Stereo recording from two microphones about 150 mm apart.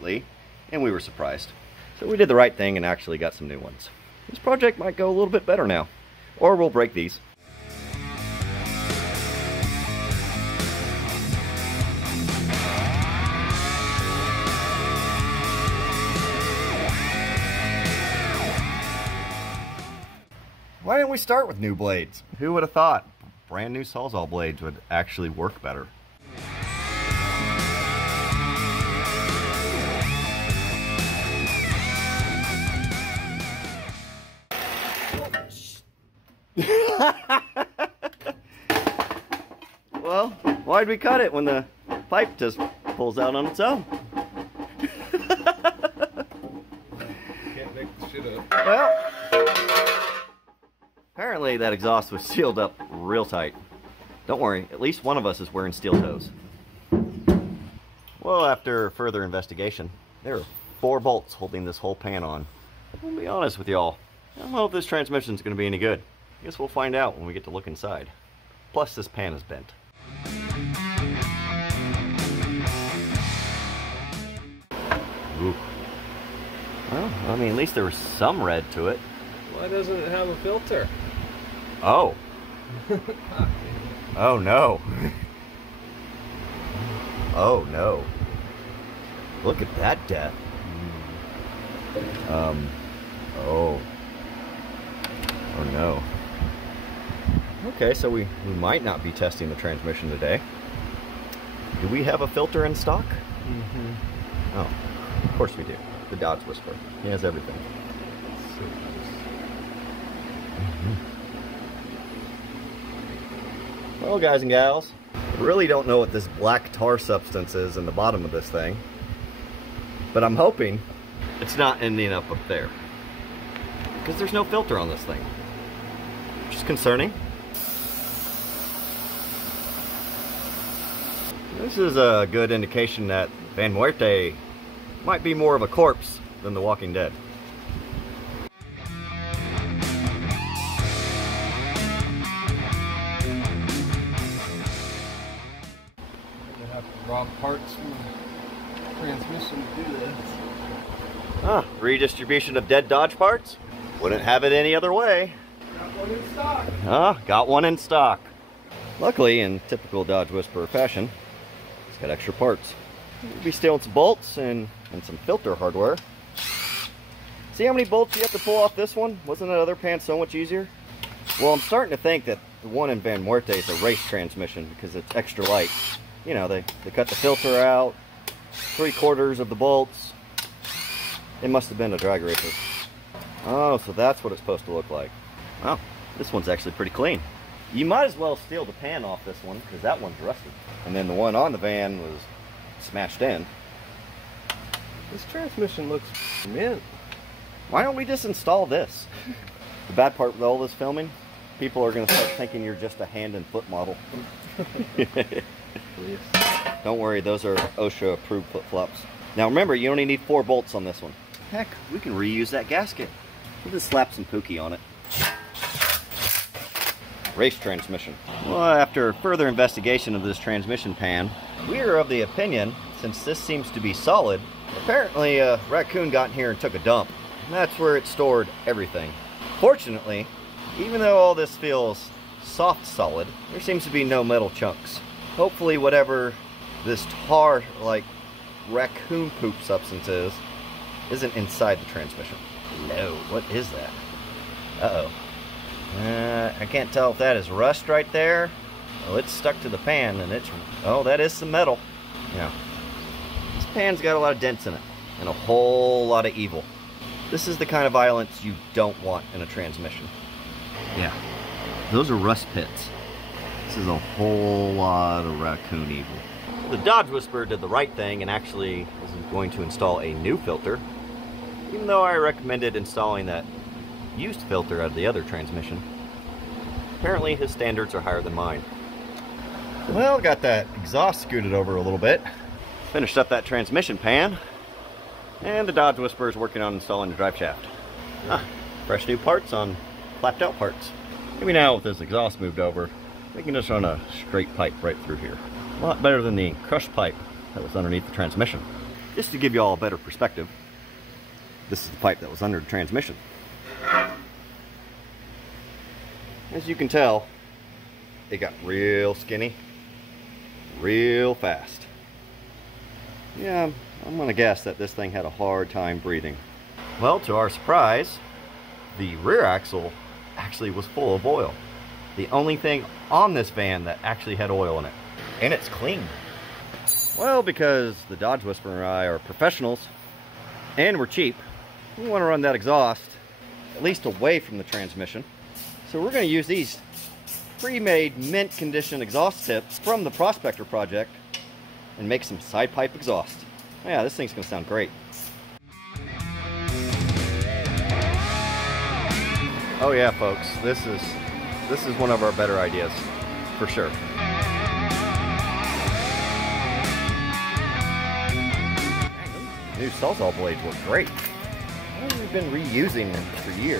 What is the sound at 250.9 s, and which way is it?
Speech, centre (ahead or behind).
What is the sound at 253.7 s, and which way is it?
Speech, 5° left (ahead or behind).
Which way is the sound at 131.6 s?
10° right (ahead or behind).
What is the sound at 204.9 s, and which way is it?
Speech, 5° right (ahead or behind).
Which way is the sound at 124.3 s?
5° right (ahead or behind).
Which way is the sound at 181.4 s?
15° right (ahead or behind).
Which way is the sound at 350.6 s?
5° right (ahead or behind).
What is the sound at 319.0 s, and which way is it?
Speech, 5° right (ahead or behind).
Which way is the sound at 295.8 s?
10° right (ahead or behind).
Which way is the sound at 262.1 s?
5° right (ahead or behind).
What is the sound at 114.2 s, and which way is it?
Speech, 35° right (ahead or behind).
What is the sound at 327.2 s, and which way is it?
Speech, 10° right (ahead or behind).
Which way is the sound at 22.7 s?
5° right (ahead or behind).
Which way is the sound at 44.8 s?
10° left (ahead or behind).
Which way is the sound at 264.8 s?
20° right (ahead or behind).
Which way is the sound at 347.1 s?
Centre (ahead or behind).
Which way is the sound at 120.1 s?
10° right (ahead or behind).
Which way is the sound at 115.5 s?
15° right (ahead or behind).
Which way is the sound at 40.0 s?
5° left (ahead or behind).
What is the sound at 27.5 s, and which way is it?
Music, centre (ahead or behind).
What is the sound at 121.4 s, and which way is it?
Speech, centre (ahead or behind).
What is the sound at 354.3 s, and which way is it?
Music, centre (ahead or behind).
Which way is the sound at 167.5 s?
10° right (ahead or behind).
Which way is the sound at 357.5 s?
Centre (ahead or behind).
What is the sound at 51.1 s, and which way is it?
Speech, 10° left (ahead or behind).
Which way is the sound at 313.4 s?
5° right (ahead or behind).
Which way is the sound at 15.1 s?
Centre (ahead or behind).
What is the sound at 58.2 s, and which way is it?
Speech, 25° left (ahead or behind).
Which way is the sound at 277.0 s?
Centre (ahead or behind).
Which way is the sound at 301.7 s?
15° right (ahead or behind).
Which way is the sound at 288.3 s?
5° left (ahead or behind).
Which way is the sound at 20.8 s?
20° right (ahead or behind).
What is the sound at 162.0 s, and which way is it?
Speech, 15° right (ahead or behind).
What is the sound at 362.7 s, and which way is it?
Speech, 20° right (ahead or behind).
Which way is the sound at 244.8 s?
5° left (ahead or behind).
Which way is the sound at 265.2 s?
10° right (ahead or behind).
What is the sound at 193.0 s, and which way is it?
Speech, 10° right (ahead or behind).